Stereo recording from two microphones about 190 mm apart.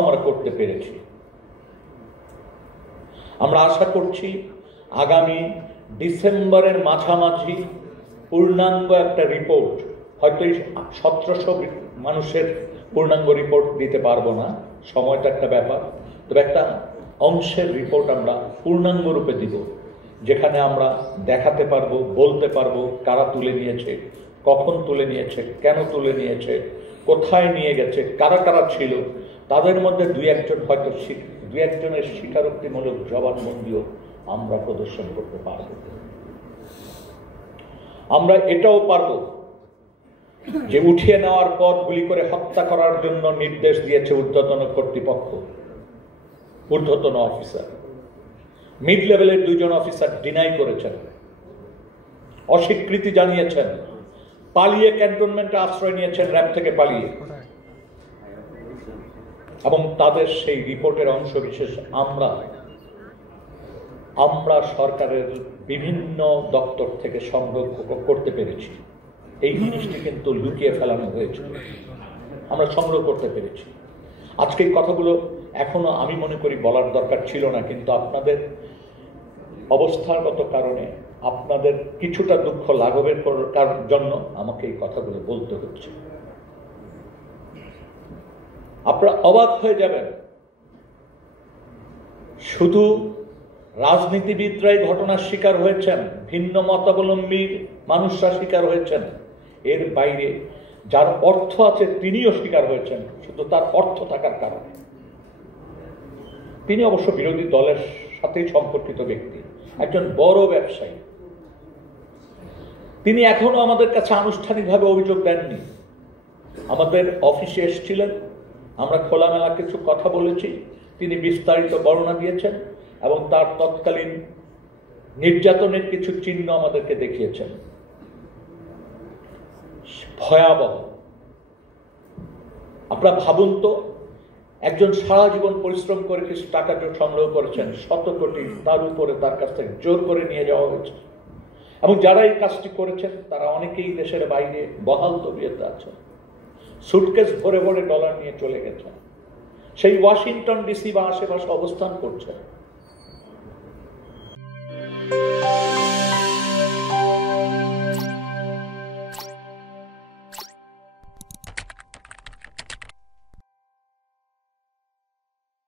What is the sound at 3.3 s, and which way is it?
A man's voice, 35° right (ahead or behind).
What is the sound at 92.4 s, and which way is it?
A man's voice, 35° right (ahead or behind).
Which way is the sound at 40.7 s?
35° right (ahead or behind).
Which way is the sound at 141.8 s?
35° right (ahead or behind).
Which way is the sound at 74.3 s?
35° right (ahead or behind).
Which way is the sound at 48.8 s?
35° right (ahead or behind).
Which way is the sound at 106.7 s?
35° right (ahead or behind).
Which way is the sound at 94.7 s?
35° right (ahead or behind).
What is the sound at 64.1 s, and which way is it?
A man's voice, 35° right (ahead or behind).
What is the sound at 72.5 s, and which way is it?
A man's voice, 35° right (ahead or behind).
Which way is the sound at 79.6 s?
35° right (ahead or behind).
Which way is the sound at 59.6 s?
35° right (ahead or behind).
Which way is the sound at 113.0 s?
35° right (ahead or behind).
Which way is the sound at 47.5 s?
35° right (ahead or behind).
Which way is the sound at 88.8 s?
35° right (ahead or behind).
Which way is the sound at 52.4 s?
35° right (ahead or behind).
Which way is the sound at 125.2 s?
35° right (ahead or behind).